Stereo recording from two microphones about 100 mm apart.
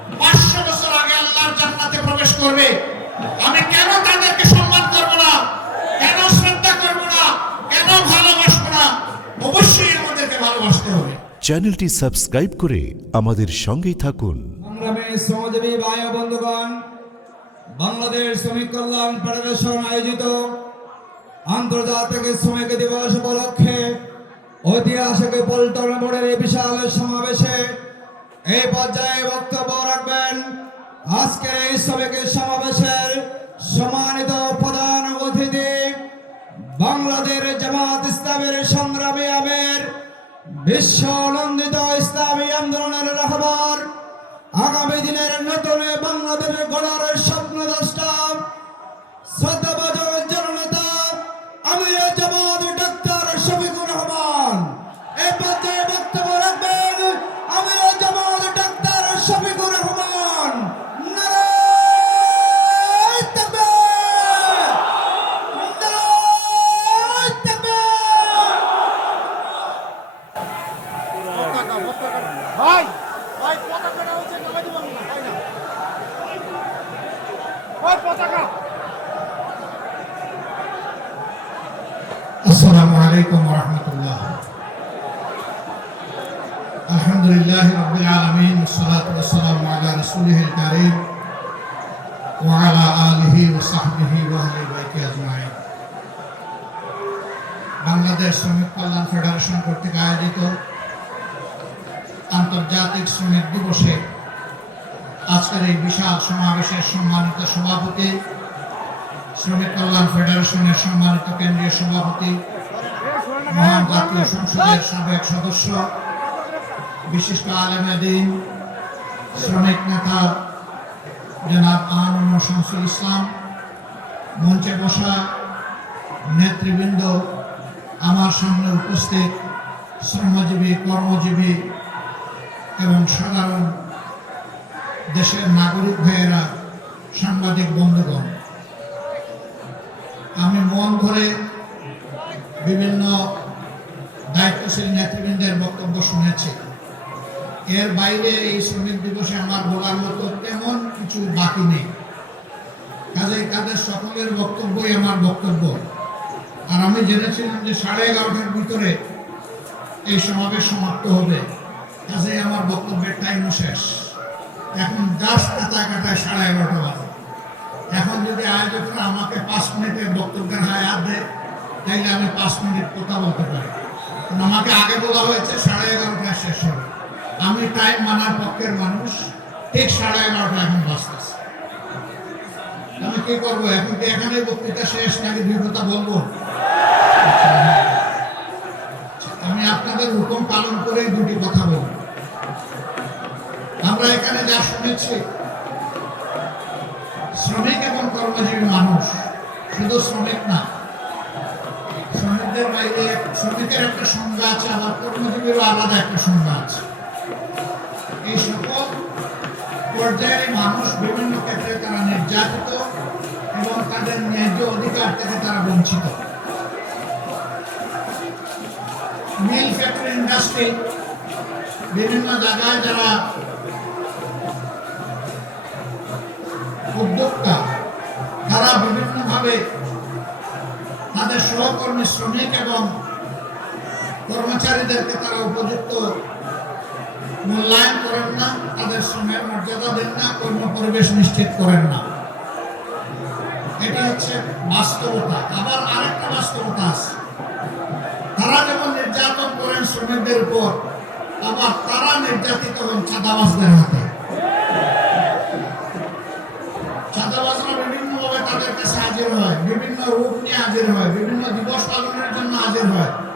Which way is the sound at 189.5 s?
20° right (ahead or behind).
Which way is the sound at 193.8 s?
20° right (ahead or behind).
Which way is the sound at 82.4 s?
20° right (ahead or behind).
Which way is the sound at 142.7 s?
15° right (ahead or behind).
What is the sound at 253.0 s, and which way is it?
Speech, 20° right (ahead or behind).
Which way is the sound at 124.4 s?
20° right (ahead or behind).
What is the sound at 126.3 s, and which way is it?
Speech, 15° right (ahead or behind).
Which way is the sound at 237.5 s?
20° right (ahead or behind).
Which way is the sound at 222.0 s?
20° right (ahead or behind).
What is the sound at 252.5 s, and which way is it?
Speech, 20° left (ahead or behind).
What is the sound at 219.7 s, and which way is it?
Speech, 20° right (ahead or behind).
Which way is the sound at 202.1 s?
15° right (ahead or behind).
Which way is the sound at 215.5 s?
20° right (ahead or behind).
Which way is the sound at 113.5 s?
20° left (ahead or behind).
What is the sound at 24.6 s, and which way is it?
A man's voice, 20° right (ahead or behind).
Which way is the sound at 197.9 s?
15° right (ahead or behind).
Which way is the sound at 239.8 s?
15° right (ahead or behind).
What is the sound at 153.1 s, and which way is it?
A man's voice, 15° right (ahead or behind).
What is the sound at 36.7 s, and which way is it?
A man's voice, 20° right (ahead or behind).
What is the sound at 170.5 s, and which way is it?
A man's voice, 20° right (ahead or behind).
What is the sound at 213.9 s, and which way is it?
Speech, 20° right (ahead or behind).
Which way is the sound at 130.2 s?
20° right (ahead or behind).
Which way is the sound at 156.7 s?
15° right (ahead or behind).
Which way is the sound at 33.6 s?
20° right (ahead or behind).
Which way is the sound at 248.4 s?
15° right (ahead or behind).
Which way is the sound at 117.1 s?
15° right (ahead or behind).